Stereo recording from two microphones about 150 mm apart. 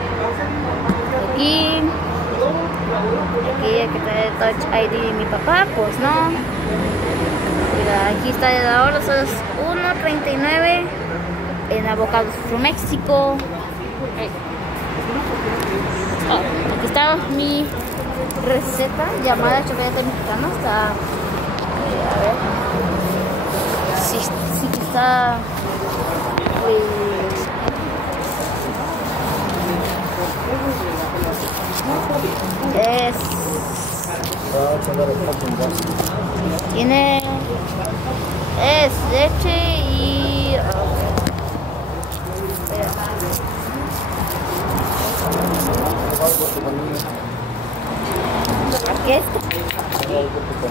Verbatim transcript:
Aquí, aquí hay que traer Touch I D de mi papá, pues no. Mira, aquí está el ahorro, eso es uno treinta y nueve en Avocados from México. Oh, aquí está mi receta llamada chocolate mexicano. Está, eh, a ver, sí, sí que está. Eh, es tiene es leche y aquí está.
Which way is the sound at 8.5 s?
Centre (ahead or behind).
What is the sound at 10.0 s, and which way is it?
Speech, 10° right (ahead or behind).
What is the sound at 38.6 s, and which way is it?
Speech, 5° right (ahead or behind).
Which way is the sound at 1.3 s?
Centre (ahead or behind).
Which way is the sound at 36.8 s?
60° left (ahead or behind).